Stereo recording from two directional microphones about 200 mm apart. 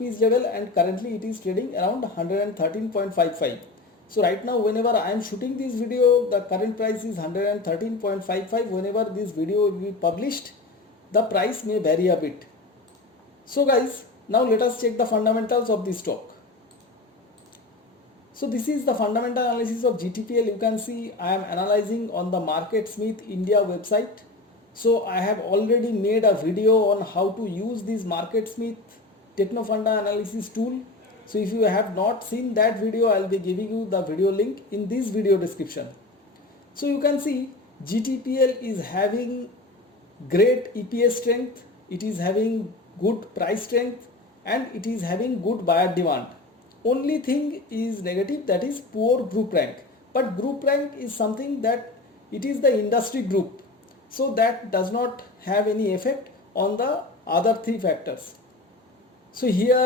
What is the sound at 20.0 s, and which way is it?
Speech, 45° left (ahead or behind).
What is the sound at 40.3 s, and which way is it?
Speech, 45° left (ahead or behind).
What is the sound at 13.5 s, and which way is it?
Speech, 45° left (ahead or behind).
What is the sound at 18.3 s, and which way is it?
Speech, 45° left (ahead or behind).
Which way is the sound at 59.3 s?
45° left (ahead or behind).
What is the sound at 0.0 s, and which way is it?
Speech, 45° left (ahead or behind).